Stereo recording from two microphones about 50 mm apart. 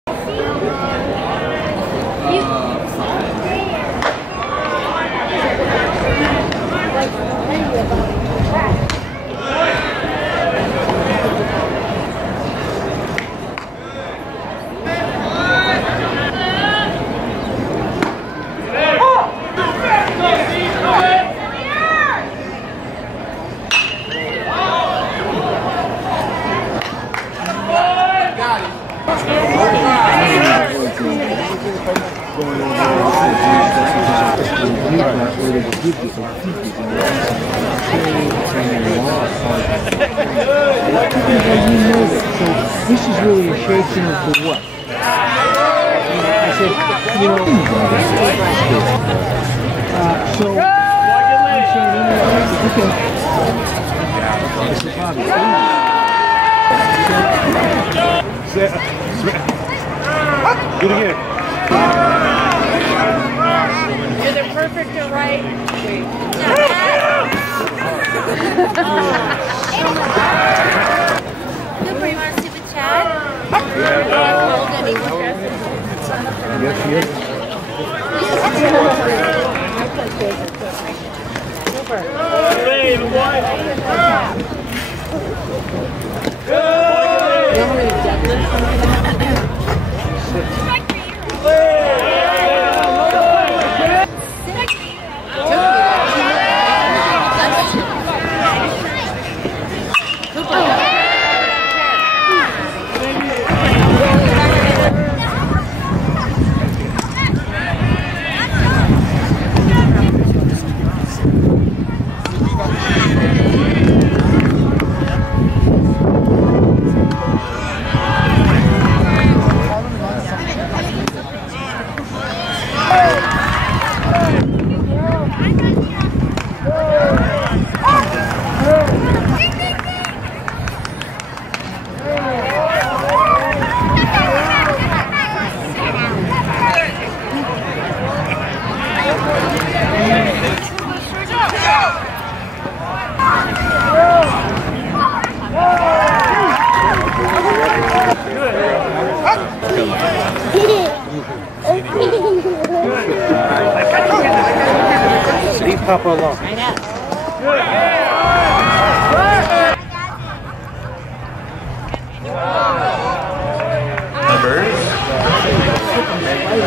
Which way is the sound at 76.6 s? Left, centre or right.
Right.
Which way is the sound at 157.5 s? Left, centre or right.
Right.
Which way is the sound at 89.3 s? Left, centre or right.
Centre.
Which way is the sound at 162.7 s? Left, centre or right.
Centre.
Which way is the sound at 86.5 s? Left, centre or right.
Left.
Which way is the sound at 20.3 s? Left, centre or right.
Centre.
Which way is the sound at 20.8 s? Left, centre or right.
Centre.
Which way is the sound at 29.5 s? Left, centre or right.
Right.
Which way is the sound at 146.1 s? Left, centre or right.
Right.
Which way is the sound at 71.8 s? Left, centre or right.
Right.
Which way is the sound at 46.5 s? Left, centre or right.
Centre.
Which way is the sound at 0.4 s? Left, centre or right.
Right.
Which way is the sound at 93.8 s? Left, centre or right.
Right.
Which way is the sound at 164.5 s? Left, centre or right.
Left.